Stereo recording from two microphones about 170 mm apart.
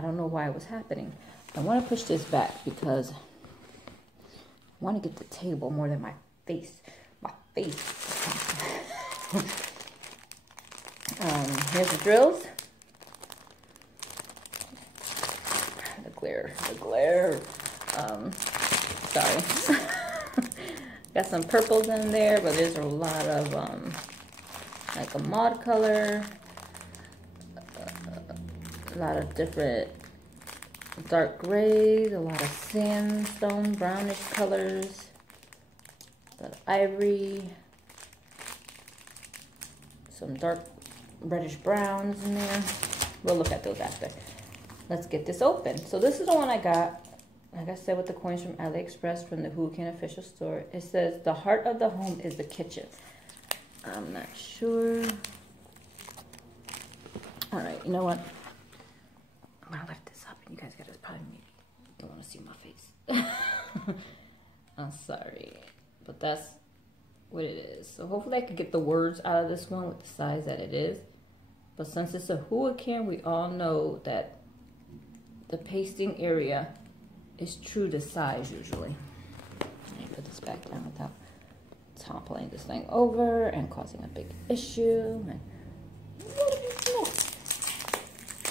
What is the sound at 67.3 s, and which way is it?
Speech, 30° left (ahead or behind).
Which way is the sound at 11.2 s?
Centre (ahead or behind).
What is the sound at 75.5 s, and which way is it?
Speech, 25° left (ahead or behind).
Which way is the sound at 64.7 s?
30° left (ahead or behind).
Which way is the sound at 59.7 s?
5° left (ahead or behind).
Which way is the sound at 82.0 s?
Centre (ahead or behind).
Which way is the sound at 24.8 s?
Centre (ahead or behind).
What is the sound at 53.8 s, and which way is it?
Speech, centre (ahead or behind).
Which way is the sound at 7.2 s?
Centre (ahead or behind).